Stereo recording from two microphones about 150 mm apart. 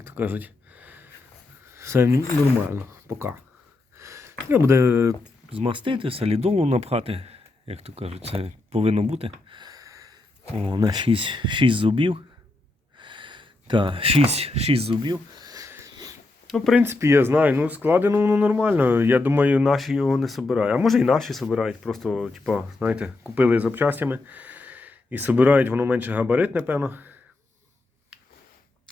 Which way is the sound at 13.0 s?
30° right (ahead or behind).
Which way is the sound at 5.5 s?
35° right (ahead or behind).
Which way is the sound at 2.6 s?
15° right (ahead or behind).